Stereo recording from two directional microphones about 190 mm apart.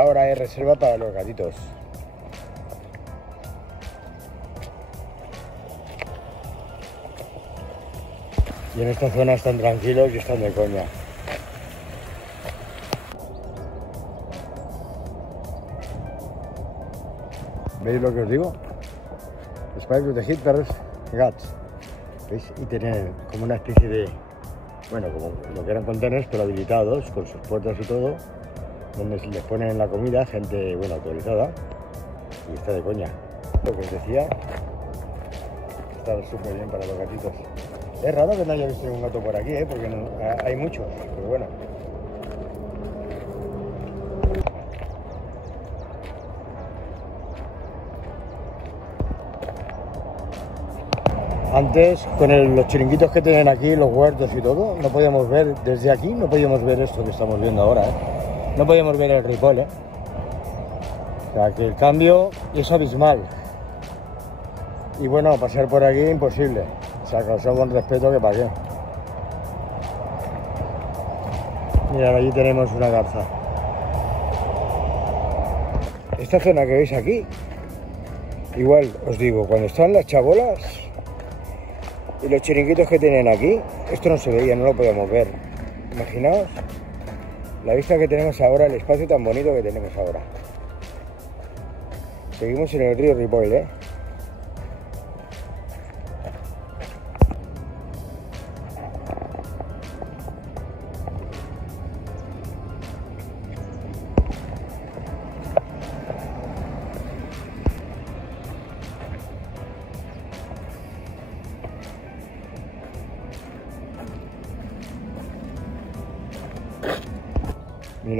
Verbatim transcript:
Ahora es reserva para los gatitos. Y en esta zona están tranquilos y están de coña. ¿Veis lo que os digo? Espai protegit per gats. ¿Veis? Y tienen como una especie de, bueno, como lo que eran contenedores, pero habilitados, con sus puertas y todo, donde les ponen la comida, gente, bueno, autorizada, y está de coña. Lo que os decía, está súper bien para los gatitos. Es raro que no haya visto un gato por aquí, ¿eh? Porque no, hay muchos, pero bueno. Antes, con el, los chiringuitos que tienen aquí, los huertos y todo, no podíamos ver, desde aquí no podíamos ver esto que estamos viendo ahora, ¿eh? No podíamos ver el Ripoll, ¿eh? O sea, que el cambio es abismal. Y bueno, pasar por aquí imposible. O sea, causó con respeto que para qué. Mirad, allí tenemos una garza. Esta zona que veis aquí, igual os digo, cuando están las chabolas y los chiringuitos que tienen aquí, esto no se veía, no lo podíamos ver. Imaginaos la vista que tenemos ahora, el espacio tan bonito que tenemos ahora. Seguimos en el río Ripoll, ¿eh?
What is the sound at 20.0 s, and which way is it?
Speech, 20° left (ahead or behind).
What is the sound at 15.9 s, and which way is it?
Music, centre (ahead or behind).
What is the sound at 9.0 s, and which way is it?
Speech, 10° left (ahead or behind).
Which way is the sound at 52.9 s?
20° left (ahead or behind).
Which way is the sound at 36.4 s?
Centre (ahead or behind).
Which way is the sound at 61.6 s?
30° left (ahead or behind).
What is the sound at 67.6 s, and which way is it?
Speech, 20° left (ahead or behind).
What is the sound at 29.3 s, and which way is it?
Speech, centre (ahead or behind).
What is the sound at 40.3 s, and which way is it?
Speech, centre (ahead or behind).